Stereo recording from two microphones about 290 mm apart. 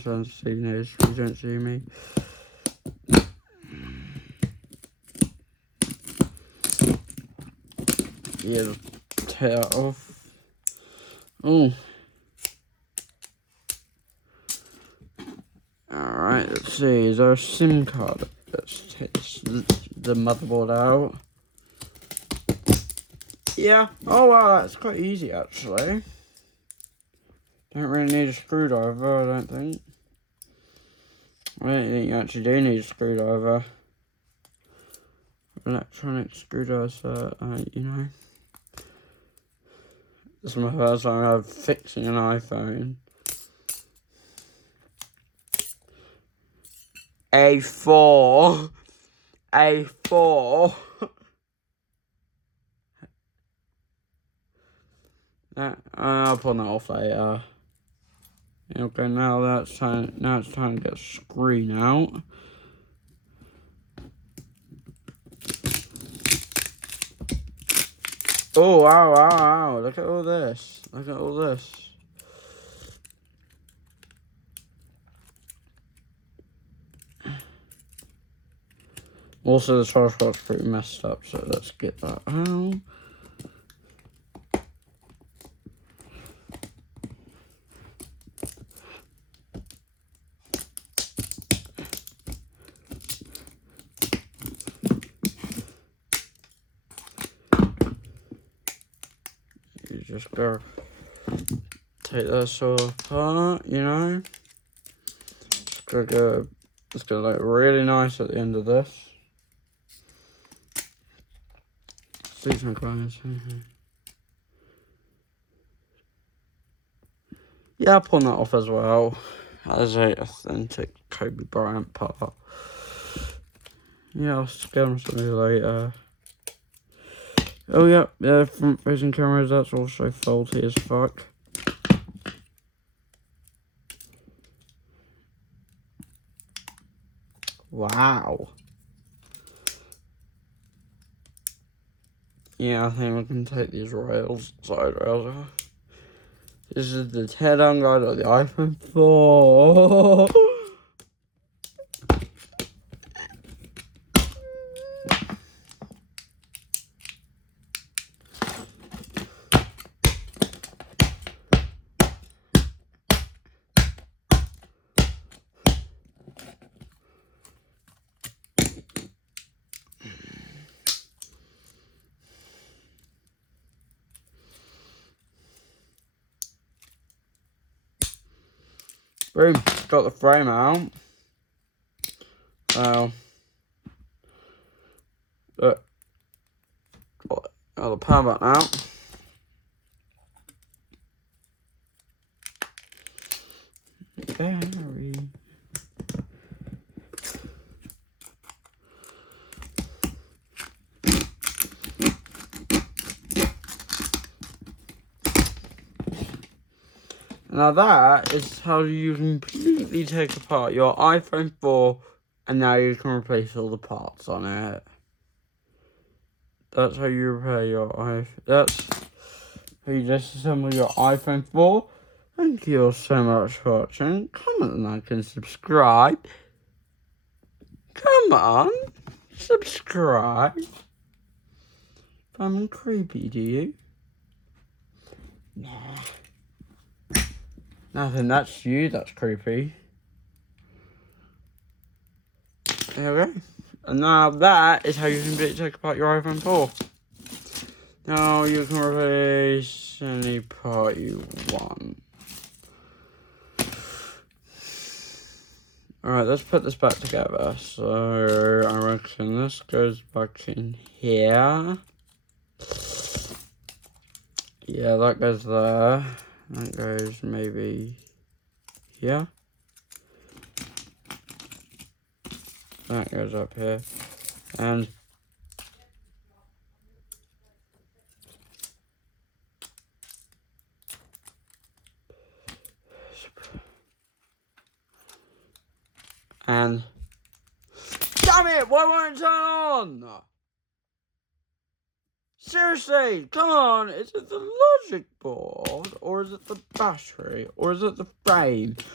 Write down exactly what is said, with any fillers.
Don't see this. You don't see me. Yeah, tear off. Oh. Alright, let's see. Is there a SIM card? Let's take the motherboard out. Yeah. Oh wow, that's quite easy actually. Don't really need a screwdriver, I don't think. I don't think you actually do need a screwdriver. Electronic screwdriver, uh, you know. This is my first time I'm fixing an iPhone. A four. A four. that, I'll pull that off later. Okay, now that's time. Now it's time to get the screen out. Oh wow, wow, wow! Look at all this! Look at all this! Also, the charge port's pretty messed up, so let's get that out. You just go take this all apart, you know. Just go go. It's gonna look really nice at the end of this. See some clients. Yeah, I'll pull that off as well. As a authentic Kobe Bryant part. Yeah, I'll scale them something later. Oh yeah, yeah, front facing cameras, that's also faulty as fuck. Wow. Yeah, I think we can take these rails, side rails off. This is the teardown guide of the iPhone four. Boom, got the frame out. Now, look, got the power button out. Battery. Now that is how you completely take apart your iPhone four and now you can replace all the parts on it. That's how you repair your iPhone. That's how you disassemble your iPhone four. Thank you all so much for watching. Comment, like and subscribe. Come on, subscribe. I'm creepy, do you? Nah. Nothing, that's you, that's creepy. There we go. And now that is how you can take apart your iPhone four. Now you can replace any part you want. Alright, let's put this back together. So I reckon this goes back in here. Yeah, that goes there. That goes maybe here. That goes up here. And and damn it, why won't it turn on? Seriously, come on, is it the logic board, or is it the battery, or is it the frame,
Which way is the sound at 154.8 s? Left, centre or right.
Centre.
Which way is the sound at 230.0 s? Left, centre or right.
Centre.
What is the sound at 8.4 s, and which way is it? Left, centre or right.
Speech, centre.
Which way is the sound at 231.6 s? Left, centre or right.
Centre.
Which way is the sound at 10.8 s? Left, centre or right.
Centre.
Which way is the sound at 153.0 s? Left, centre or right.
Centre.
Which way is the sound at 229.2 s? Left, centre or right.
Centre.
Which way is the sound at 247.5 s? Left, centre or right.
Centre.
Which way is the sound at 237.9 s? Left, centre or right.
Centre.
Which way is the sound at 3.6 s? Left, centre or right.
Centre.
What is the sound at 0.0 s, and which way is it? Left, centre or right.
Speech, centre.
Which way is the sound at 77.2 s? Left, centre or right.
Centre.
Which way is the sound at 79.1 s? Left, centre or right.
Centre.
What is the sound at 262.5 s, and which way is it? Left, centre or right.
Crunch, centre.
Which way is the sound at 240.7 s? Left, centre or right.
Centre.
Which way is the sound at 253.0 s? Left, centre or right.
Centre.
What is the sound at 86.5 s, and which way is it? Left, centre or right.
Computer keyboard, centre.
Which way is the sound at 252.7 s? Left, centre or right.
Centre.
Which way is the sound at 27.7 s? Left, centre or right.
Centre.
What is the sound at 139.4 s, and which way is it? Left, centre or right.
Scissors, centre.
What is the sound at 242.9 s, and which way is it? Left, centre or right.
Speech, centre.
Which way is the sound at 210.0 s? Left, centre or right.
Centre.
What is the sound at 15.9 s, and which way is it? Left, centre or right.
Speech, centre.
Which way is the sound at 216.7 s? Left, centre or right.
Centre.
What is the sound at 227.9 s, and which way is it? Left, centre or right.
Wail, centre.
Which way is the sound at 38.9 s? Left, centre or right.
Centre.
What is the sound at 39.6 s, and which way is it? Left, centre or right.
Speech, centre.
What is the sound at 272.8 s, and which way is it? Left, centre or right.
Speech, centre.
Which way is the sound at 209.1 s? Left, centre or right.
Centre.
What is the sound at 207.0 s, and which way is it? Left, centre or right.
Speech, centre.